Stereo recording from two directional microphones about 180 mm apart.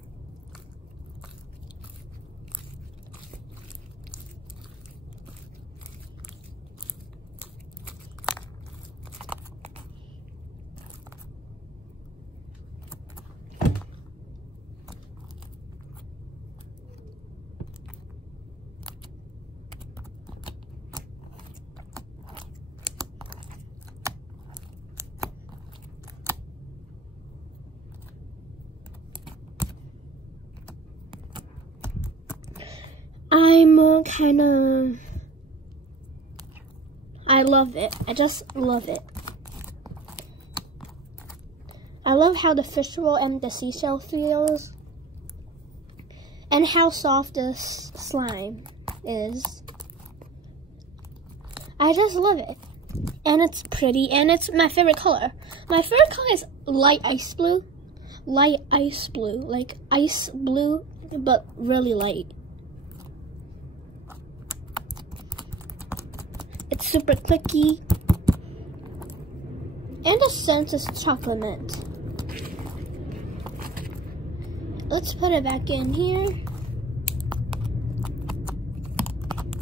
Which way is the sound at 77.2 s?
25° right (ahead or behind).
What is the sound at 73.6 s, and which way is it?
Vehicle, 55° right (ahead or behind).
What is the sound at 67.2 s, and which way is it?
Speech, 40° right (ahead or behind).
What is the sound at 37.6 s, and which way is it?
A woman's voice, 35° right (ahead or behind).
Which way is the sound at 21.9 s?
20° right (ahead or behind).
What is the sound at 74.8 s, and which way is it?
A woman's voice, 20° right (ahead or behind).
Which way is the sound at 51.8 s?
20° right (ahead or behind).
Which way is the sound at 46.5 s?
20° right (ahead or behind).